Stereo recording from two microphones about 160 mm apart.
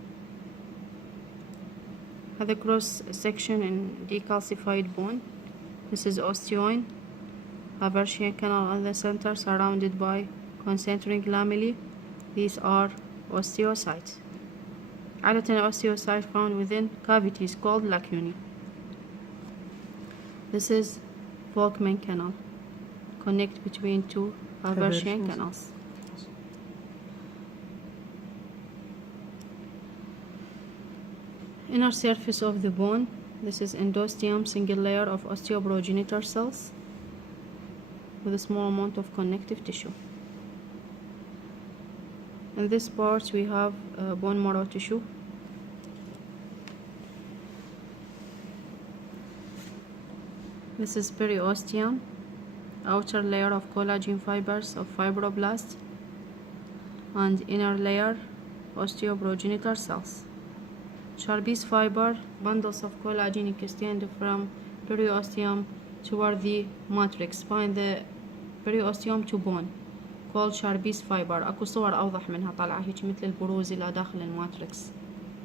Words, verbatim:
هذا cross section in decalcified bone. This is osteoin, Haversian canal in the center surrounded by concentric lamellae. These are osteocytes. عادة osteocytes found within cavities called lacunae. This is Volkmann canal, connect between two Haversian canals. Inner surface of the bone. This is endosteum, single layer of osteoprogenitor cells with a small amount of connective tissue. In this part we have uh, bone marrow tissue. This is periosteum, outer layer of collagen fibers of fibroblasts, and inner layer osteoprogenitor cells. Charpy's fiber, bundles of collagen extend from periosteum toward the matrix, bind the periosteum to bone, called Charpy's fiber. اكو صور اوضح منها طالعة هيك مثل البروز الى داخل الماتريكس.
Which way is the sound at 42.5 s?
40° right (ahead or behind).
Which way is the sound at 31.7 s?
45° right (ahead or behind).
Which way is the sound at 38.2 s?
40° right (ahead or behind).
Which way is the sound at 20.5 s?
50° right (ahead or behind).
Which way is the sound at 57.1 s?
35° right (ahead or behind).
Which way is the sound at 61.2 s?
40° right (ahead or behind).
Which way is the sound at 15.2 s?
50° right (ahead or behind).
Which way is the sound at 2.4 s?
50° right (ahead or behind).